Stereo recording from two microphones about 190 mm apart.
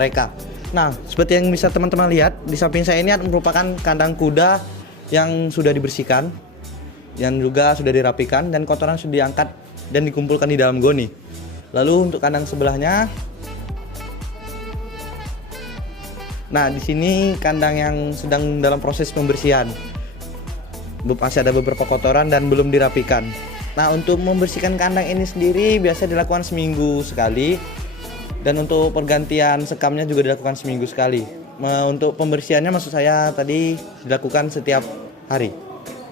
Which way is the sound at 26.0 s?
50° left (ahead or behind).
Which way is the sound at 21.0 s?
75° left (ahead or behind).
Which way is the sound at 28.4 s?
45° left (ahead or behind).